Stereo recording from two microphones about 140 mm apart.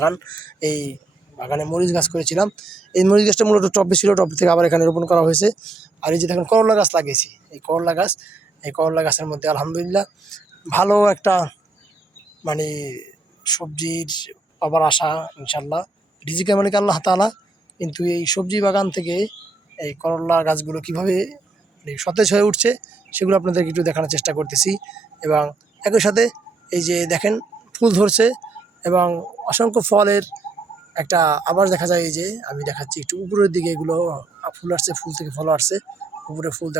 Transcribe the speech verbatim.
বাগান, এই বাগানে মরিচ গাছ করেছিলাম। এই মরিচ গাছটা মূলত টবে ছিল, টব থেকে আবার এখানে রোপণ করা হয়েছে। আর এই যে দেখেন করলা গাছ লাগিয়েছি, এই করলা গাছ এই করলা গাছের মধ্যে আলহামদুলিল্লাহ ভালো একটা মানে সবজির পাবার আশা ইনশাল্লাহ, রিজিকের মালিক আল্লাহ তাআলা। কিন্তু এই সবজি বাগান থেকে এই করলা গাছগুলো কীভাবে মানে সতেজ হয়ে উঠছে সেগুলো আপনাদেরকে একটু দেখানোর চেষ্টা করতেছি। এবং একই সাথে এই যে দেখেন ফুল ধরছে এবং অসংখ্য ফলের একটা আবার দেখা যায়। এই যে আমি দেখাচ্ছি একটু উপরের দিকে, এগুলো ফুল আসছে, ফুল থেকে ফল আসছে, উপরে ফুল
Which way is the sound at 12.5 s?
30° left (ahead or behind).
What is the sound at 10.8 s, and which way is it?
Speech, 15° left (ahead or behind).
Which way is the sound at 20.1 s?
10° left (ahead or behind).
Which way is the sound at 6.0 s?
10° right (ahead or behind).